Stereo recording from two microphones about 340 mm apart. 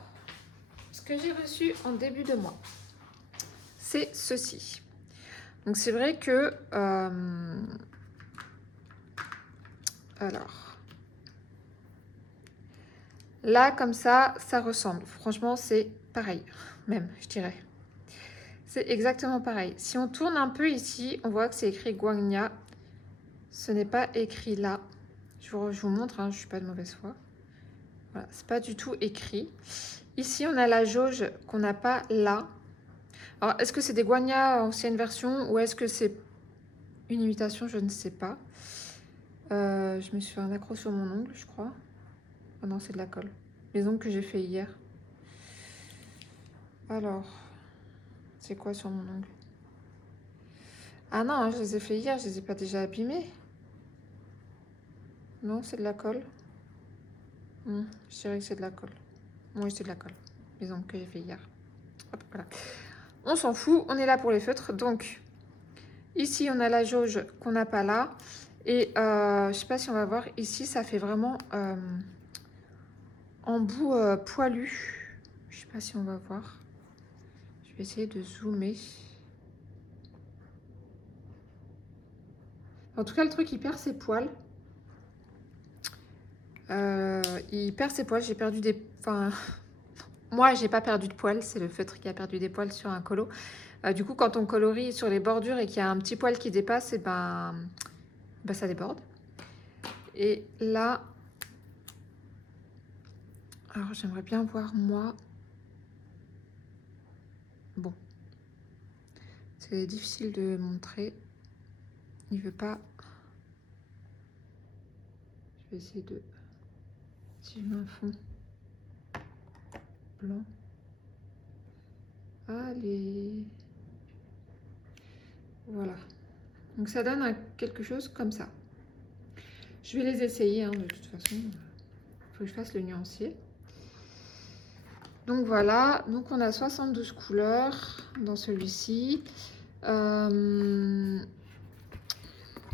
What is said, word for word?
Ce que j'ai reçu en début de mois, c'est ceci. Donc c'est vrai que... Euh, alors... Là, comme ça, ça ressemble. Franchement, c'est pareil, même, je dirais. C'est exactement pareil. Si on tourne un peu ici, on voit que c'est écrit Guangnia. Ce n'est pas écrit là. Je vous, je vous montre, hein, je ne suis pas de mauvaise foi. Voilà, c'est pas du tout écrit. Ici, on a la jauge qu'on n'a pas là. Alors, est-ce que c'est des Guangnia ancienne version ou est-ce que c'est une imitation? Je ne sais pas. Euh, je me suis fait un accro sur mon ongle, je crois. Oh non, c'est de la colle. Les ongles que j'ai fait hier. Alors... C'est quoi sur mon ongle? Ah non, hein, je les ai fait hier, je les ai pas déjà abîmés. Non, c'est de la colle. Hum, je dirais que c'est de la colle. Oui, c'est de la colle. Les ongles que j'ai fait hier. Hop, voilà. On s'en fout, on est là pour les feutres. Donc, ici, on a la jauge qu'on n'a pas là. Et euh, je sais pas si on va voir. Ici, ça fait vraiment euh, embout euh, poilu. Je sais pas si on va voir. Je vais essayer de zoomer. En tout cas, le truc, il perd ses poils. Euh, il perd ses poils. J'ai perdu des... Enfin, moi, j'ai pas perdu de poils. C'est le feutre qui a perdu des poils sur un colo. Euh, du coup, quand on colorie sur les bordures et qu'il y a un petit poil qui dépasse, et ben, ben ça déborde. Et là... Alors, j'aimerais bien voir, moi... Bon, c'est difficile de montrer. Il veut pas. Je vais essayer de. Si je mets un fond blanc. Allez. Voilà. Donc ça donne quelque chose comme ça. Je vais les essayer hein, de toute façon. Il faut que je fasse le nuancier. Donc voilà, donc on a soixante-douze couleurs dans celui-ci. Euh,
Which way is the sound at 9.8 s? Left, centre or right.
Centre.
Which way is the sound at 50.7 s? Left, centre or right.
Centre.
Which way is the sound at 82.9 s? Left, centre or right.
Centre.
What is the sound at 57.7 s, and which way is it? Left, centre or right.
A woman's voice, centre.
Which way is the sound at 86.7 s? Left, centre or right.
Centre.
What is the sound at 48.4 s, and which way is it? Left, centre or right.
A woman's voice, centre.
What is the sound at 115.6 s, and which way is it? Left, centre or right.
A woman's voice, centre.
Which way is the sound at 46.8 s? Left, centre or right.
Centre.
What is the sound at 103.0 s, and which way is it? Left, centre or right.
Speech, centre.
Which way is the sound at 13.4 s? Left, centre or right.
Centre.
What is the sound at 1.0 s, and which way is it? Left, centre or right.
A woman's voice, left.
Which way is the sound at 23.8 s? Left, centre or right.
Centre.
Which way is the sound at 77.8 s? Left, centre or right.
Centre.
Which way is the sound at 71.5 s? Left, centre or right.
Centre.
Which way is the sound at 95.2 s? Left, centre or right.
Centre.